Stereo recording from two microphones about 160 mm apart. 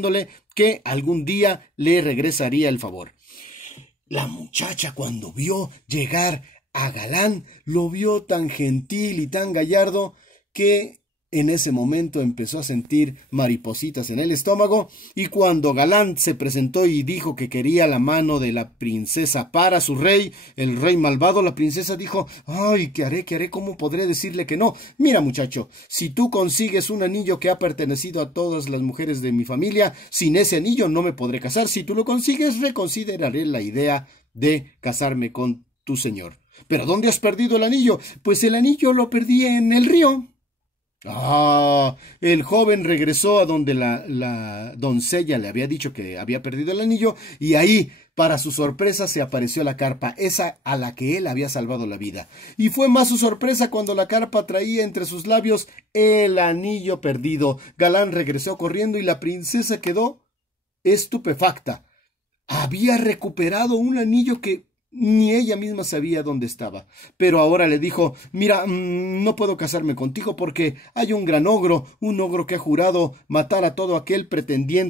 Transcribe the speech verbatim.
que algún día le regresaría el favor. La muchacha, cuando vio llegar a Galán, lo vio tan gentil y tan gallardo que en ese momento empezó a sentir maripositas en el estómago, y cuando Galán se presentó y dijo que quería la mano de la princesa para su rey, el rey malvado, la princesa dijo: ¡ay, qué haré, qué haré! ¿Cómo podré decirle que no? Mira, muchacho, si tú consigues un anillo que ha pertenecido a todas las mujeres de mi familia, sin ese anillo no me podré casar. Si tú lo consigues, reconsideraré la idea de casarme con tu señor. ¿Pero dónde has perdido el anillo? Pues el anillo lo perdí en el río. Ah, el joven regresó a donde la, la doncella le había dicho que había perdido el anillo, y ahí, para su sorpresa, se apareció la carpa, esa a la que él había salvado la vida. Y fue más su sorpresa cuando la carpa traía entre sus labios el anillo perdido. Galán regresó corriendo y la princesa quedó estupefacta. Había recuperado un anillo que ni ella misma sabía dónde estaba. Pero ahora le dijo: mira, mmm, no puedo casarme contigo porque hay un gran ogro, un ogro que ha jurado matar a todo aquel pretendiente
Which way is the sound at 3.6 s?
45° left (ahead or behind).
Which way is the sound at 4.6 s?
50° left (ahead or behind).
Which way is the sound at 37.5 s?
75° left (ahead or behind).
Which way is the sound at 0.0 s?
70° left (ahead or behind).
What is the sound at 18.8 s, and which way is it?
Speech, 70° left (ahead or behind).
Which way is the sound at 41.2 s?
70° left (ahead or behind).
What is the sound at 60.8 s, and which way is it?
Speech, 75° left (ahead or behind).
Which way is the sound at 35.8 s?
70° left (ahead or behind).